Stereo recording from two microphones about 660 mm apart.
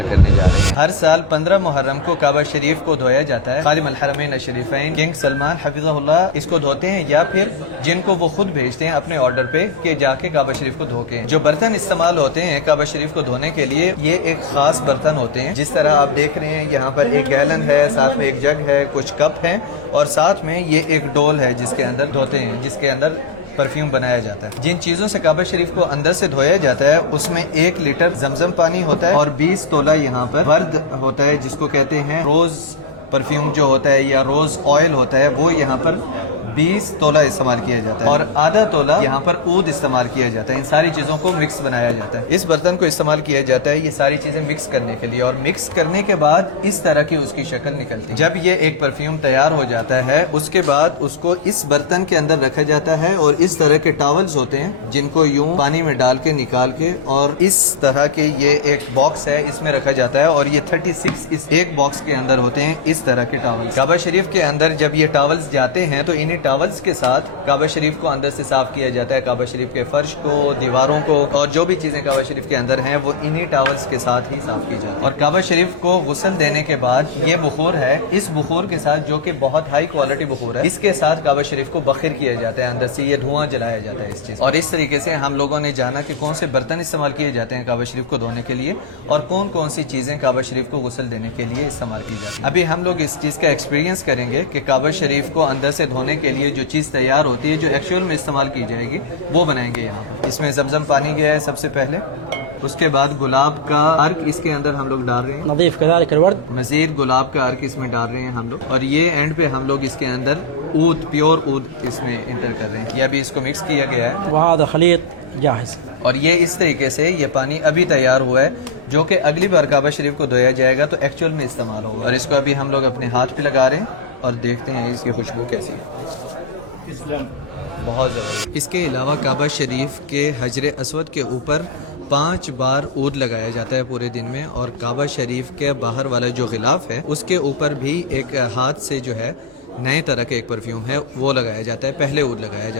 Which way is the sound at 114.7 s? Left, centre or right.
Right.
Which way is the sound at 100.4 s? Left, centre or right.
Left.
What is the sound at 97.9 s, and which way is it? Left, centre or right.
Speech, left.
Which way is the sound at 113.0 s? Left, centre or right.
Left.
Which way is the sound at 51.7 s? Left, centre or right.
Left.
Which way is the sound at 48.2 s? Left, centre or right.
Left.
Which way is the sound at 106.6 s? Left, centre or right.
Left.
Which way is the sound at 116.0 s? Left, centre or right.
Left.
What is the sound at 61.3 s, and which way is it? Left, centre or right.
A man's voice, left.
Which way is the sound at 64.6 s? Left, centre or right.
Left.